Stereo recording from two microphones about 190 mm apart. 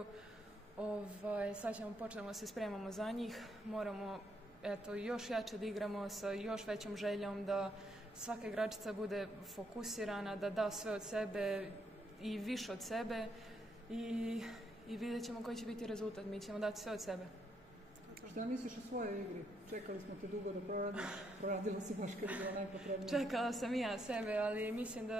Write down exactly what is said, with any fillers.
Ovaj, sad ćemo počnemo se spremamo za njih, moramo eto, još jače da igramo sa još većom željom da svaka igračica bude fokusirana, da da sve od sebe i više od sebe i, i vidjet ćemo koji će biti rezultat, mi ćemo dati sve od sebe. Šta misliš o svojoj igri? Čekali smo te dugo da proradiš, proradila si baš kad je bilo najpotrebnije. Čekala sam i ja sebe, ali mislim da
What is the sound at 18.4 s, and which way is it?
A woman's voice, 40° right (ahead or behind).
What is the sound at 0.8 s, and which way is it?
A woman's voice, 5° right (ahead or behind).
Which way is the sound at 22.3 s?
10° right (ahead or behind).